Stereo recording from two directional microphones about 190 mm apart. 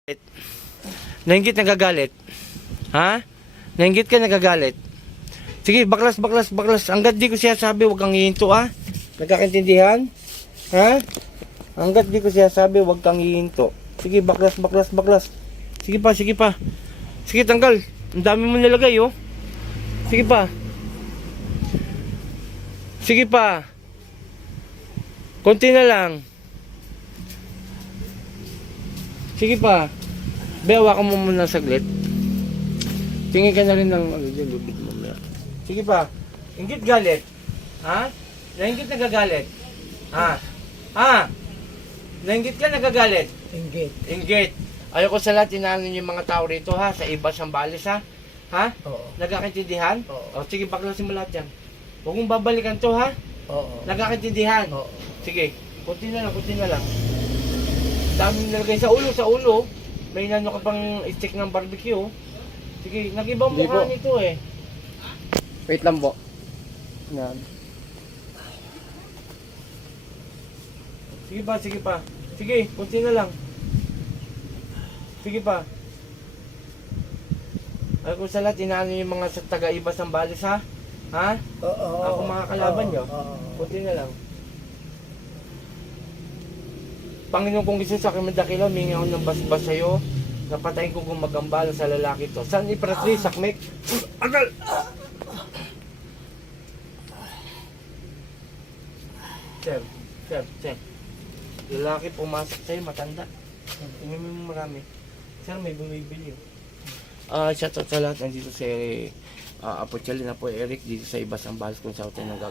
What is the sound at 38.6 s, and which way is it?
Speech, centre (ahead or behind).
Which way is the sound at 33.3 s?
20° left (ahead or behind).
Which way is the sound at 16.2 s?
5° left (ahead or behind).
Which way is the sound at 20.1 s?
15° left (ahead or behind).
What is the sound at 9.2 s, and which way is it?
Speech, 15° left (ahead or behind).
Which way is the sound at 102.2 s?
5° left (ahead or behind).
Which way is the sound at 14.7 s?
25° left (ahead or behind).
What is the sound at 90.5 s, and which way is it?
Speech, 5° left (ahead or behind).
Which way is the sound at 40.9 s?
Centre (ahead or behind).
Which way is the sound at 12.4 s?
25° left (ahead or behind).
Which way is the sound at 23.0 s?
Centre (ahead or behind).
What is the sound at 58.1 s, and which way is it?
Speech, 10° left (ahead or behind).